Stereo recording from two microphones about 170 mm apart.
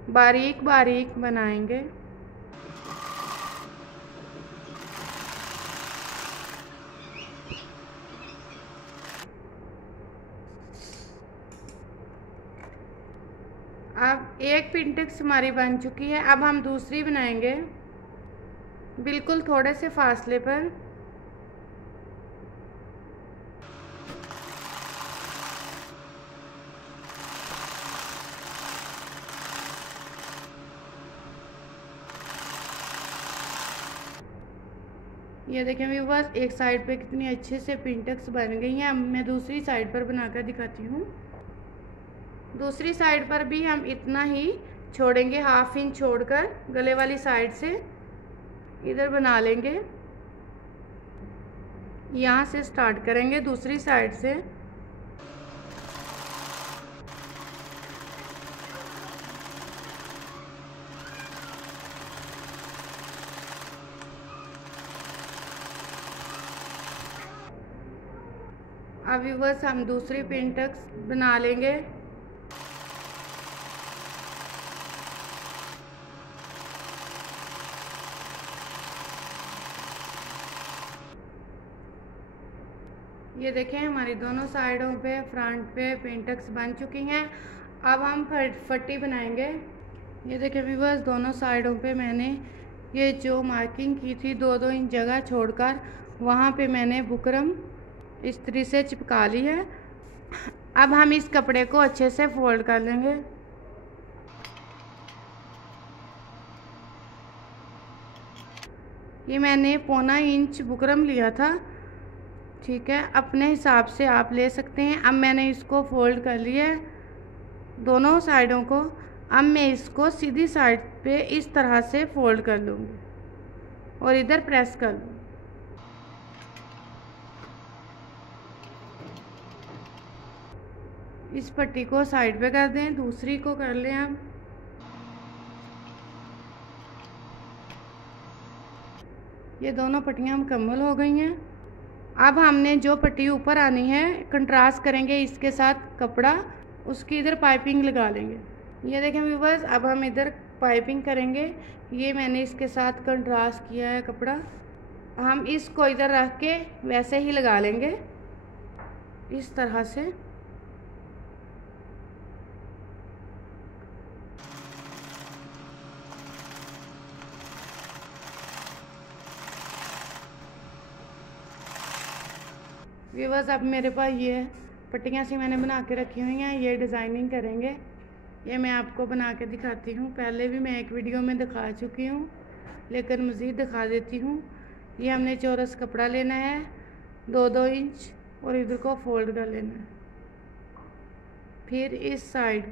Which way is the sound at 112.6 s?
65° right (ahead or behind).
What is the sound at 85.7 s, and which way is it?
A woman's voice, 70° right (ahead or behind).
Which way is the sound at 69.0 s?
70° right (ahead or behind).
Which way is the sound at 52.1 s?
85° right.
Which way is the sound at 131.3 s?
55° right (ahead or behind).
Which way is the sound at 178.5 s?
60° right (ahead or behind).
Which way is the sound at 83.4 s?
70° right (ahead or behind).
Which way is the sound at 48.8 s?
90° right.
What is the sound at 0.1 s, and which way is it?
A woman's voice, 75° right (ahead or behind).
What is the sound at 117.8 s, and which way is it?
A woman's voice, 70° right (ahead or behind).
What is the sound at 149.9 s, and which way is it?
A woman's voice, 50° right (ahead or behind).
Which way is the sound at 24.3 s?
5° right (ahead or behind).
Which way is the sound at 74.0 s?
Centre (ahead or behind).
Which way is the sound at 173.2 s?
55° right (ahead or behind).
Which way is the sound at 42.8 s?
80° right.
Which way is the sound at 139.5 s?
50° right (ahead or behind).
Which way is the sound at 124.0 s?
75° right (ahead or behind).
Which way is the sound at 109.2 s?
65° right (ahead or behind).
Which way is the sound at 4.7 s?
Centre (ahead or behind).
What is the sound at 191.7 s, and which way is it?
A woman's voice, 60° right (ahead or behind).